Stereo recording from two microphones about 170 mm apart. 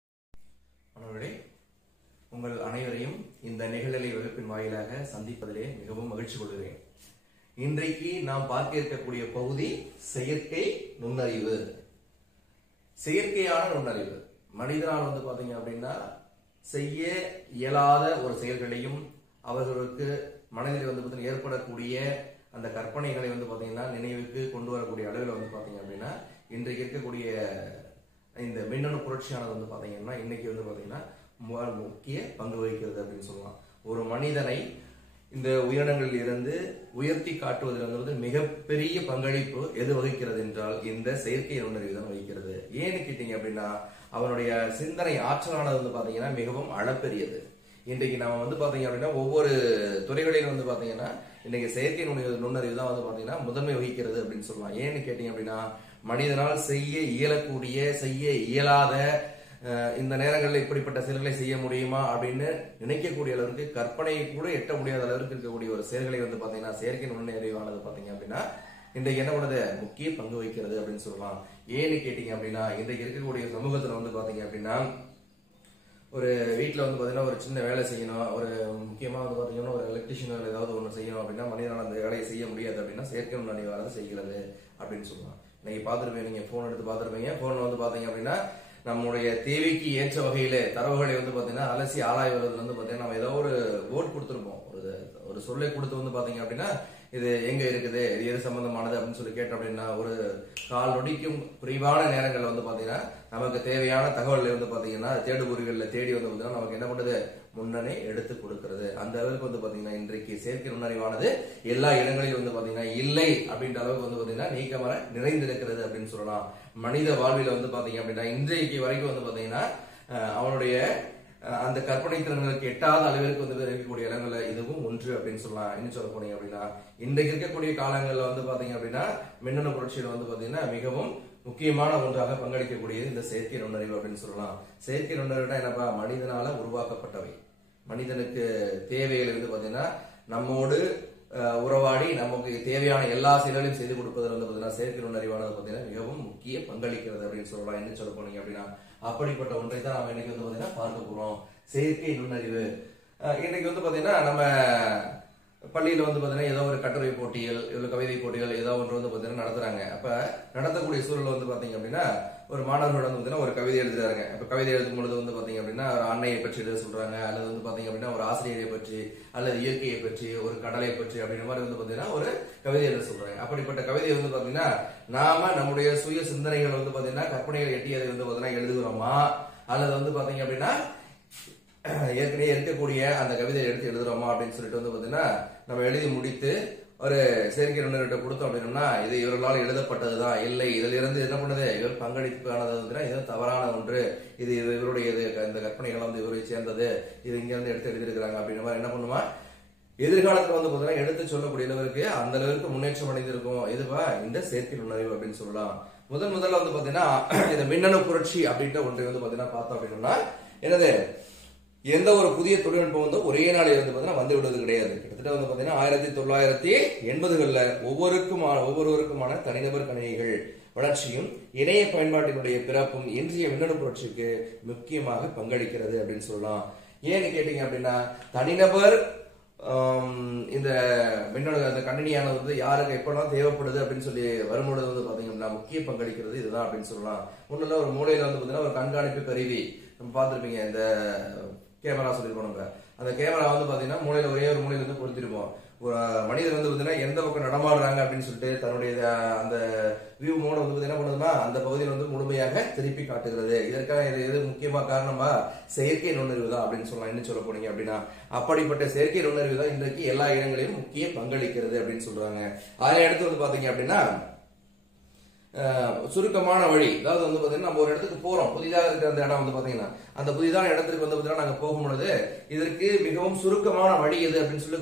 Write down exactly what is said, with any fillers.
மாணவர்களே, உங்கள் அனைவரையும் இந்த நிகழ்நிலை வகுப்பின் வாயிலாக சந்திப்பதிலே மிகவும் மகிழ்ச்சி கொள்கிறேன். இன்றைக்கு நாம் பார்க்க இருக்கக்கூடிய பகுதி செயற்கை நுண்ணறிவு. செயற்கையான நுண்ணறிவு மனிதனால் வந்து பாத்தீங்க அப்படின்னா செய்ய இயலாத ஒரு செயல்களையும் அவர்களுக்கு மனதில் வந்து ஏற்படக்கூடிய அந்த கற்பனைகளை வந்து பாத்தீங்கன்னா நினைவுக்கு கொண்டு வரக்கூடிய அளவில் வந்து பாத்தீங்க அப்படின்னா இன்றைக்கு இருக்கக்கூடிய இந்த மின்னணு புரட்சியானது வந்து பாத்தீங்கன்னா இன்னைக்கு வந்து பாத்தீங்கன்னா முக்கிய பங்கு வகிக்கிறது அப்படின்னு சொல்லலாம். ஒரு மனிதனை இந்த உயிரினங்களில் இருந்து உயர்த்தி காட்டுவதில் வந்து மிகப்பெரிய பங்களிப்பு எது வகிக்கிறது என்றால் இந்த செயற்கை நுண்ணறிவு தான் வகிக்கிறது. ஏன்னு கேட்டீங்க அப்படின்னா அவனுடைய சிந்தனை ஆற்றலானது வந்து பாத்தீங்கன்னா மிகவும் அளப்பெரியது. இன்றைக்கு நம்ம வந்து பாத்தீங்க அப்படின்னா ஒவ்வொரு துறைகளிலும் வந்து பாத்தீங்கன்னா இன்னைக்கு செயற்கை நுண்ணறிவு தான் வந்து பாத்தீங்கன்னா முதன்மை வகிக்கிறது அப்படின்னு சொல்லலாம். ஏன்னு கேட்டீங்க அப்படின்னா மனிதனால் செய்ய இயலக்கூடிய செய்ய இயலாத இந்த நேரங்களில் இப்படிப்பட்ட செயல்களை செய்ய முடியுமா அப்படின்னு நினைக்கக்கூடிய அளவுக்கு கற்பனையை கூட எட்ட முடியாத அளவுக்கு இருக்கக்கூடிய ஒரு செயல்களை வந்து பாத்தீங்கன்னா செயற்கை நுண்ணறிவானது பாத்தீங்க அப்படின்னா இன்றைக்கு என்ன பண்ணுது முக்கிய பங்கு வகிக்கிறது அப்படின்னு சொல்லலாம். ஏன்னு கேட்டீங்க அப்படின்னா இன்றைக்கு இருக்கக்கூடிய சமூகத்துல வந்து பாத்தீங்க அப்படின்னா ஒரு வீட்டுல வந்து பாத்தீங்கன்னா ஒரு சின்ன வேலை செய்யணும், ஒரு முக்கியமா வந்து பாத்தீங்கன்னா ஒரு எலக்ட்ரிஷியன் ஏதாவது ஒண்ணு செய்யணும் அப்படின்னா மனிதனால் அந்த வேலையை செய்ய முடியாது அப்படின்னா செயற்கை நுண்ணறிவானது செய்கிறது அப்படின்னு சொல்லலாம். இன்னைக்கு பாத்துருப்பீங்க, நீங்க போன் எடுத்து பாத்துருப்பீங்க. போன்ல வந்து பாத்தீங்க அப்படின்னா நம்முடைய தேவைக்கு ஏற்ற வகையில தரவுகளை வந்து பாத்தீங்கன்னா அலசி ஆராய்வதில் வந்து பாத்தீங்கன்னா நம்ம ஏதோ ஒரு போர்ட் கொடுத்துருப்போம், ஒரு ஒரு சொல்லை கொடுத்து வந்து பாத்தீங்க அப்படின்னா இது எங்க இருக்குது, இது எது சம்பந்தமானது அப்படின்னு சொல்லி கேட்டோம் அப்படின்னா ஒரு கால் நொடிக்கும் குறைவான நேரங்கள்ல வந்து பாத்தீங்கன்னா நமக்கு தேவையான தகவல்களை வந்து பாத்தீங்கன்னா தேடுபொறிகள்ல தேடி வந்து பாத்தீங்கன்னா நமக்கு என்ன பண்ணுது முன்னனே எடுத்து கொடுக்கிறது. அந்த அளவுக்கு வந்து பாத்தீங்கன்னா இன்றைக்கு செயற்கை நுண்ணறிவானது எல்லா இடங்களிலும் வந்து பாத்தீங்கன்னா இல்லை அப்படின்ற அளவுக்கு வந்து பாத்தீங்கன்னா நீக்கமர நிறைந்திருக்கிறது அப்படின்னு சொல்லலாம். மனித வாழ்வில் வந்து பாத்தீங்க அப்படின்னா இன்றைக்கு வரைக்கும் வந்து பாத்தீங்கன்னா அவனுடைய அந்த கற்பனை திறன்களுக்கு எட்டாத அளவிற்கு வந்து இருக்கக்கூடிய இடங்கள்ல இதுவும் ஒன்று அப்படின்னு சொல்லலாம். இன்னும் சொல்ல போனீங்க அப்படின்னா இன்றைக்கு இருக்கக்கூடிய காலங்கள்ல வந்து பாத்தீங்க அப்படின்னா மின்னணு புரட்சியில வந்து பாத்தீங்கன்னா மிகவும் முக்கியமான ஒன்றாக பங்களிக்கக்கூடியது இந்த செயற்கை நுண்ணறிவு அப்படின்னு சொல்லலாம். செயற்கை நுண்ணறிவுனா என்னப்பா, மனிதனால உருவாக்கப்பட்டவை. மனிதனுக்கு தேவைகள் வந்து பாத்தீங்கன்னா நம்மோடு உறவாடி நமக்கு தேவையான எல்லா செயல்களையும் செய்து கொடுப்பதில் வந்து பாத்தீங்கன்னா செயற்கை நுண்ணறிவானது பாத்தீங்கன்னா மிகவும் முக்கிய பங்களிக்கிறது அப்படின்னு சொல்லலாம். என்ன சொல்ல போனீங்க அப்படின்னா அப்படிப்பட்ட ஒன்றை தான் நம்ம இன்னைக்கு வந்து பாத்தீங்கன்னா பார்க்க போறோம், செயற்கை நுண்ணறிவு. இன்னைக்கு வந்து பாத்தீங்கன்னா நம்ம பள்ளியில வந்து பாத்தீங்கன்னா ஏதோ ஒரு கட்டுரை போட்டிகள் இல்ல கவிதை போட்டிகள் ஏதோ ஒன்று வந்து பாத்தீங்கன்னா நடத்துறாங்க. அப்ப நடத்தக்கூடிய சூழல் வந்து பாத்தீங்க அப்படின்னா ஒரு மாணவர்கள் வந்து பாத்தீங்கன்னா ஒரு கவிதை எழுதுறாங்க. அப்ப கவிதை எழுதும் பொழுது வந்து பாத்தீங்க அப்படின்னா ஒரு அன்னையை பற்றி எழுத சொல்றாங்க, அல்லது வந்து பாத்தீங்க அப்படின்னா ஒரு ஆசிரியரை பற்றி அல்லது இயற்கையை பற்றி ஒரு கடலை பற்றி அப்படின்ற மாதிரி வந்து பாத்தீங்கன்னா ஒரு கவிதை எழுத சொல்றாங்க. அப்படிப்பட்ட கவிதை வந்து பாத்தீங்கன்னா நாம நம்முடைய சுய சிந்தனைகள் வந்து பாத்தீங்கன்னா கற்பனைகள் எட்டியதை வந்து பாத்தீங்கன்னா எழுதுகிறோமா, அல்லது வந்து பாத்தீங்க அப்படின்னா ஏற்கனவே இருக்கக்கூடிய அந்த கவிதையை எடுத்து எழுதுறோமா அப்படின்னு சொல்லிட்டு வந்து பாத்தீங்கன்னா நம்ம எழுதி முடித்து ஒரு செயற்கை நுண்ணறிவிட்ட கொடுத்தோம் அப்படின்னா இது இவர்களால் எழுதப்பட்டதுதான், இல்லை இதுல இருந்து என்ன பண்ணுது இவர் பங்களிப்பானது வந்து இது தவறான ஒன்று, இது இவருடைய இந்த கற்பனைகள் வந்து இவரை சேர்ந்தது, இது இங்க இருந்து எடுத்து எழுதியிருக்கிறாங்க அப்படின்ற மாதிரி என்ன பண்ணுமா எதிர்காலத்துல வந்து பாத்தீங்கன்னா எடுத்து சொல்லக்கூடிய அளவிற்கு அந்த அளவிற்கு முன்னேற்றம் அடைந்திருக்கும். இதுவா இந்த செயற்கை நுண்ணறிவு அப்படின்னு சொல்லலாம். முதல் முதல்ல வந்து பாத்தீங்கன்னா இந்த மின்னணு புரட்சி அப்படின்ற ஒன்றை வந்து பாத்தீங்கன்னா பார்த்தோம் அப்படின்னா என்னது எந்த ஒரு புதிய தொழில்நுட்பம் வந்து ஒரே நாளில் வந்து பாத்தீங்கன்னா வந்து விடுவது கிடையாது. கிட்டத்தட்ட வந்து பாத்தீங்கன்னா ஆயிரத்தி தொள்ளாயிரத்தி எண்பதுகள்ல ஒவ்வொருக்குமான ஒவ்வொருவருக்குமான தனிநபர் கணினிகள் வளர்ச்சியும் இணைய பயன்பாட்டினுடைய பிறப்பும் இன்றைய மின்னணு புரட்சிக்கு முக்கியமாக பங்களிக்கிறது அப்படின்னு சொல்லலாம். ஏன்னு கேட்டீங்க அப்படின்னா தனிநபர் இந்த மின்னணு அந்த கணினியானது வந்து யாருக்கு எப்பெல்லாம் தேவைப்படுது அப்படின்னு சொல்லி வரும்பொழுது வந்து பாத்தீங்க அப்படின்னா முக்கிய பங்களிக்கிறது இதுதான் அப்படின்னு சொல்லலாம். ஒண்ணுல ஒரு மூலையில வந்து பாத்தீங்கன்னா ஒரு கண்காணிப்பு கருவி நம்ம பார்த்திருப்பீங்க, இந்த கேமரா சொல்லிருக்கோம். நம்ம அந்த கேமரா வந்து பாத்தீங்கன்னா மூலையில ஒரே ஒரு மூலையில வந்து பொருத்திருப்போம். ஒரு மனிதர் வந்து பாத்தீங்கன்னா எந்த பக்கம் நடமாடுறாங்க அப்படின்னு சொல்லிட்டு தன்னுடைய அந்த வியூ மோட வந்து என்ன பண்ணுதுன்னா அந்த பகுதியில் வந்து முழுமையாக திருப்பி காட்டுகிறது. இதற்காக இது எது முக்கியமா காரணமா செயற்கை நுண்ணறிவு தான் அப்படின்னு சொல்லலாம். என்ன சொல்ல போனீங்க அப்படின்னா அப்படிப்பட்ட செயற்கை நுண்ணறிவு தான் இன்றைக்கு எல்லா இடங்களிலும் முக்கிய பங்களிக்கிறது அப்படின்னு சொல்றாங்க. அதில் எடுத்து வந்து பாத்தீங்க அப்படின்னா சுருக்கமான வழி, அதாவது வந்து பாத்தீங்கன்னா நம்ம ஒரு இடத்துக்கு போறோம், புதிதாக இருக்கிற அந்த இடம் வந்து பாத்தீங்கன்னா அந்த புதிதான இடத்துக்கு வந்து பாத்தீங்கன்னா நாங்க போகும்பொழுது இதற்கு மிகவும் சுருக்கமான வழி எது அப்படின்னு சொல்லி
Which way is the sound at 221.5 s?
40° right (ahead or behind).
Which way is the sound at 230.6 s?
Centre (ahead or behind).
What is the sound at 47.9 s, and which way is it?
Speech, 20° right (ahead or behind).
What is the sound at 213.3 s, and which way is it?
A man's voice, 40° right (ahead or behind).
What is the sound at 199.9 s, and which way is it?
A man's voice, 20° left (ahead or behind).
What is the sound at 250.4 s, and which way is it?
A man's voice, 20° left (ahead or behind).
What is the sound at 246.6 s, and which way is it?
A man's voice, centre (ahead or behind).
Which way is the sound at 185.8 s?
20° left (ahead or behind).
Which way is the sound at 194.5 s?
20° left (ahead or behind).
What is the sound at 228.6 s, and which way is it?
A man's voice, centre (ahead or behind).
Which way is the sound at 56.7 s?
Centre (ahead or behind).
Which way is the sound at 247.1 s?
20° left (ahead or behind).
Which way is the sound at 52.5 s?
Centre (ahead or behind).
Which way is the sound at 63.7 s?
Centre (ahead or behind).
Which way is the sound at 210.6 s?
40° right (ahead or behind).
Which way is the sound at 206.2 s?
Centre (ahead or behind).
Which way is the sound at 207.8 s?
20° right (ahead or behind).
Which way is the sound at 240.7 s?
15° left (ahead or behind).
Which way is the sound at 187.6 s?
15° left (ahead or behind).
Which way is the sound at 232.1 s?
20° left (ahead or behind).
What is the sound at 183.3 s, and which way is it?
A man's voice, 20° left (ahead or behind).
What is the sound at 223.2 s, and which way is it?
A man's voice, 35° right (ahead or behind).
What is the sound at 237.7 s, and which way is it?
A man's voice, 20° left (ahead or behind).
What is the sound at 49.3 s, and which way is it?
A man's voice, centre (ahead or behind).